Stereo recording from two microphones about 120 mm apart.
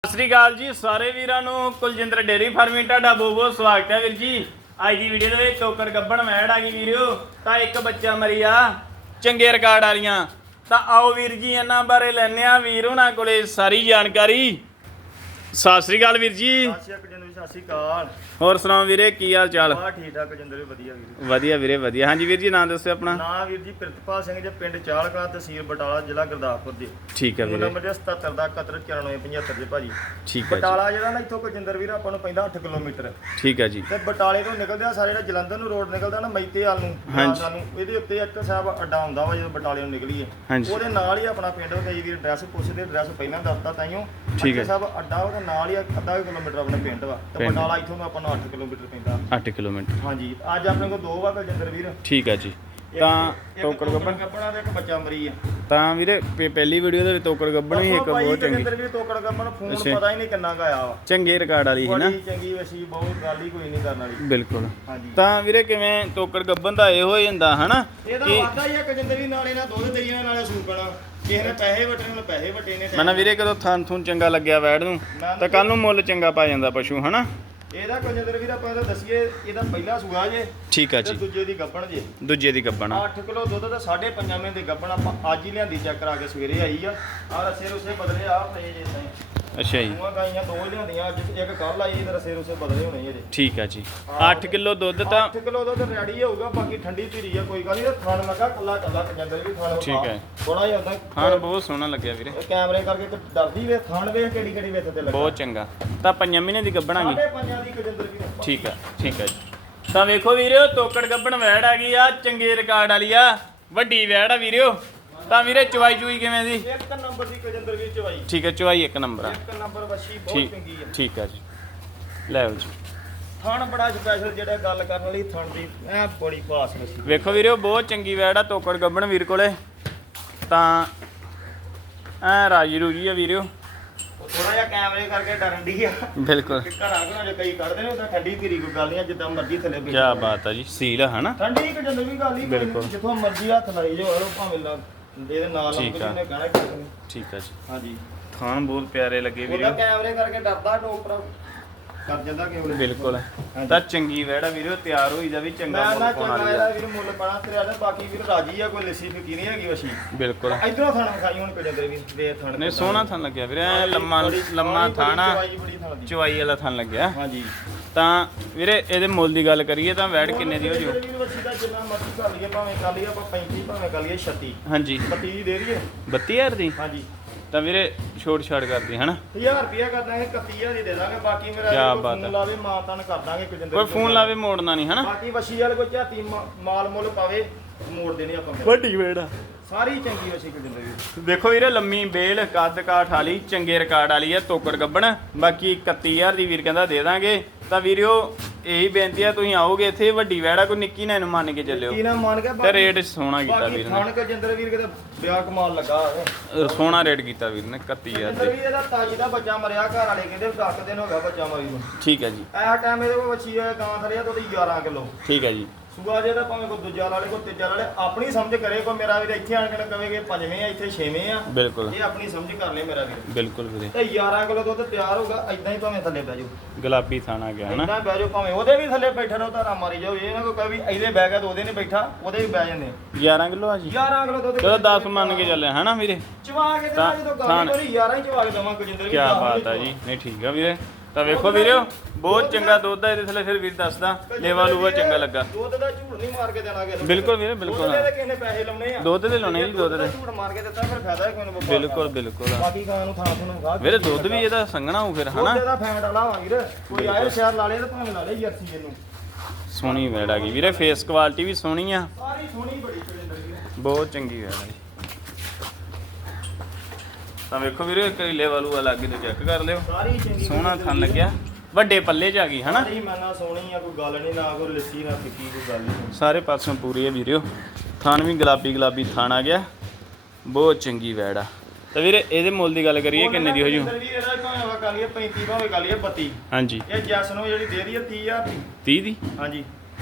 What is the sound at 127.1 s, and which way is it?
A man's voice, 10° right (ahead or behind).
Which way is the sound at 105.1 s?
5° right (ahead or behind).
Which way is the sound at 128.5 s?
15° left (ahead or behind).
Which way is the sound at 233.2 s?
25° right (ahead or behind).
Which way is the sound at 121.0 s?
30° right (ahead or behind).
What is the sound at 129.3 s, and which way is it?
Speech, centre (ahead or behind).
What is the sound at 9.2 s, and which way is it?
A man's voice, 5° left (ahead or behind).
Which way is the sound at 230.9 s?
15° left (ahead or behind).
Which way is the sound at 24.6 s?
25° left (ahead or behind).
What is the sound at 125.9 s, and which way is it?
Speech, 90° left.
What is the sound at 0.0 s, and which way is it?
Speech, 10° right (ahead or behind).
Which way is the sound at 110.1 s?
15° right (ahead or behind).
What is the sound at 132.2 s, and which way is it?
A man's voice, 15° right (ahead or behind).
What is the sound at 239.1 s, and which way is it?
Speech, 15° right (ahead or behind).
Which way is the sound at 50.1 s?
40° left (ahead or behind).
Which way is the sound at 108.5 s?
20° right (ahead or behind).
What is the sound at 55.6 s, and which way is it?
Speech, 25° left (ahead or behind).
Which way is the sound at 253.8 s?
Centre (ahead or behind).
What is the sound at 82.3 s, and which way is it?
Speech, 30° left (ahead or behind).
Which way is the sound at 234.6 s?
20° right (ahead or behind).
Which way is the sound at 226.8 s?
Centre (ahead or behind).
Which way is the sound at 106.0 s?
20° right (ahead or behind).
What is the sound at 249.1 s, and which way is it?
Speech, 10° right (ahead or behind).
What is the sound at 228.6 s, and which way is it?
A man's voice, 10° left (ahead or behind).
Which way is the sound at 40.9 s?
30° left (ahead or behind).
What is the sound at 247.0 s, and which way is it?
Speech, 5° right (ahead or behind).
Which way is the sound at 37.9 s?
30° left (ahead or behind).